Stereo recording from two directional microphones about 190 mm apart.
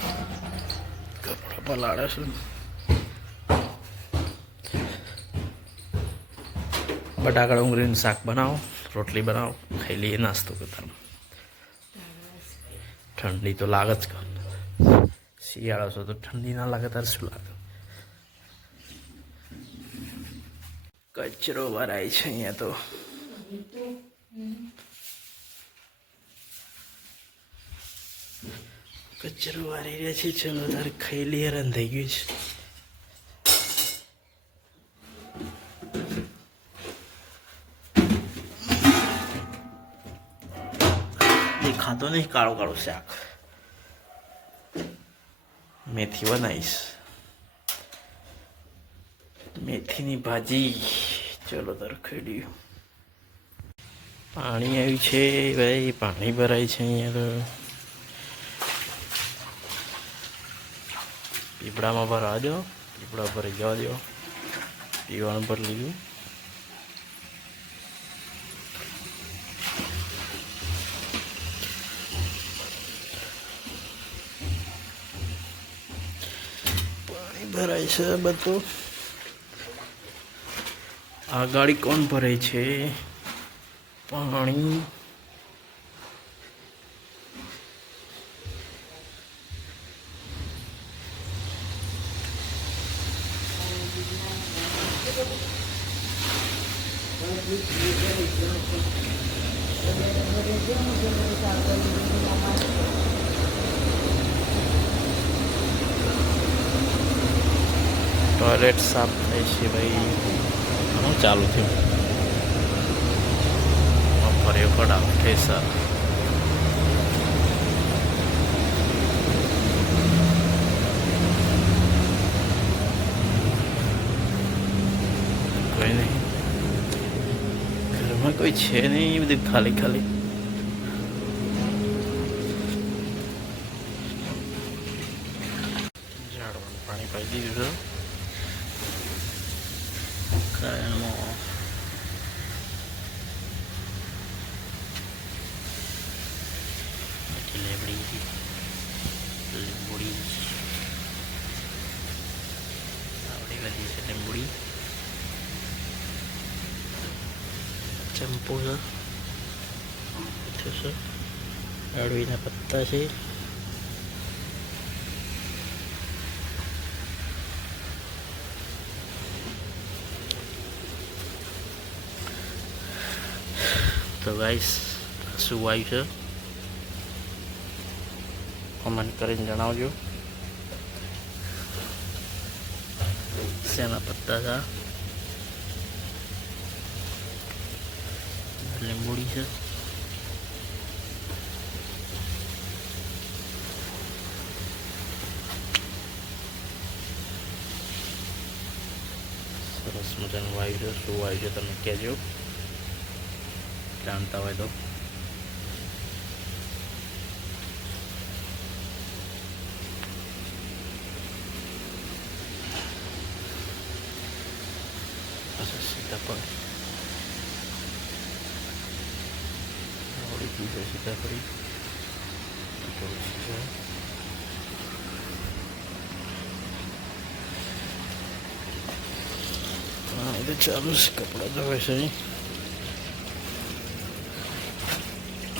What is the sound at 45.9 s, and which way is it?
Speech, 5° left (ahead or behind).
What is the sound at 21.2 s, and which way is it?
Speech, 5° left (ahead or behind).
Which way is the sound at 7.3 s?
15° left (ahead or behind).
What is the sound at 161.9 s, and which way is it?
Speech, 35° left (ahead or behind).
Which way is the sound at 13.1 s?
5° left (ahead or behind).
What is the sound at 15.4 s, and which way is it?
Speech, 10° left (ahead or behind).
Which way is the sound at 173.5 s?
5° left (ahead or behind).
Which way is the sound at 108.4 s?
5° left (ahead or behind).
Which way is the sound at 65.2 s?
10° right (ahead or behind).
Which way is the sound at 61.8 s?
Centre (ahead or behind).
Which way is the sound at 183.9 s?
5° left (ahead or behind).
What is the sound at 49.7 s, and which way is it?
Speech, 10° left (ahead or behind).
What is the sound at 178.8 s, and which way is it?
Speech, 5° left (ahead or behind).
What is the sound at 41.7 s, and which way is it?
Speech, 10° left (ahead or behind).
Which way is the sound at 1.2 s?
5° left (ahead or behind).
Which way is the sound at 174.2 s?
5° left (ahead or behind).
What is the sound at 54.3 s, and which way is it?
Speech, 5° left (ahead or behind).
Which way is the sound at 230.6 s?
20° left (ahead or behind).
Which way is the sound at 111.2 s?
30° left (ahead or behind).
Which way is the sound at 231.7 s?
5° left (ahead or behind).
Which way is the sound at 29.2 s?
Centre (ahead or behind).